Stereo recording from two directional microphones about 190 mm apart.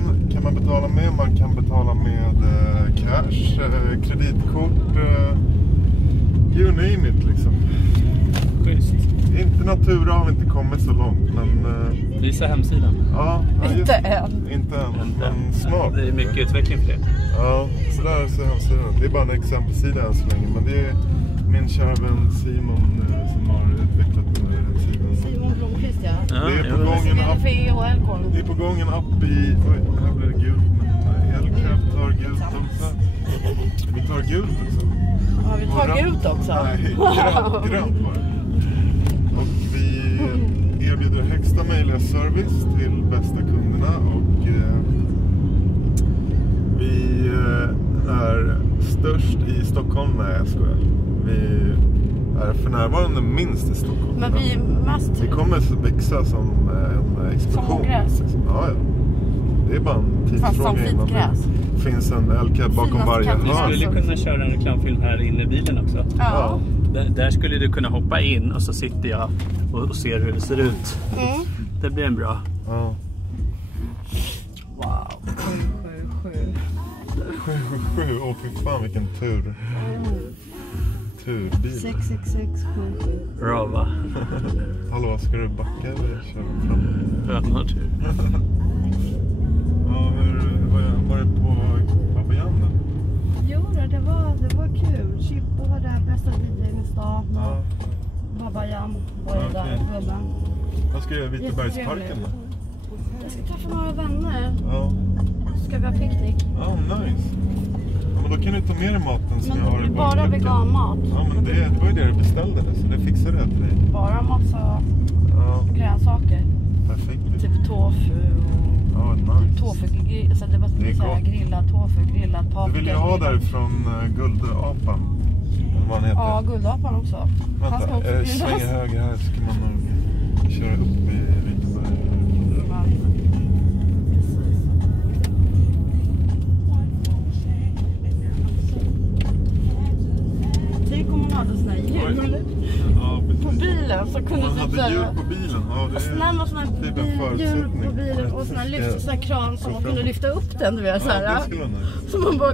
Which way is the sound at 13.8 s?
15° right (ahead or behind).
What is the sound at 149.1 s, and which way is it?
Speech, 20° right (ahead or behind).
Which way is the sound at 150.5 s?
10° right (ahead or behind).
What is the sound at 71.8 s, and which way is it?
Speech, 15° right (ahead or behind).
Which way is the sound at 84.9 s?
50° left (ahead or behind).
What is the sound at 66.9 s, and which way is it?
Speech, 25° left (ahead or behind).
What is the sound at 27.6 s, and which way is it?
Vehicle, 40° right (ahead or behind).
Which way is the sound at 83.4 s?
10° right (ahead or behind).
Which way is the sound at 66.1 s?
Centre (ahead or behind).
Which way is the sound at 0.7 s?
35° left (ahead or behind).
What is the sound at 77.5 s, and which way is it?
Speech, 40° left (ahead or behind).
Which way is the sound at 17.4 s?
40° left (ahead or behind).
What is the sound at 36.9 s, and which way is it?
A man's voice, 25° right (ahead or behind).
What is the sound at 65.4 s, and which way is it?
Speech, 35° left (ahead or behind).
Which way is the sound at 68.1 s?
10° right (ahead or behind).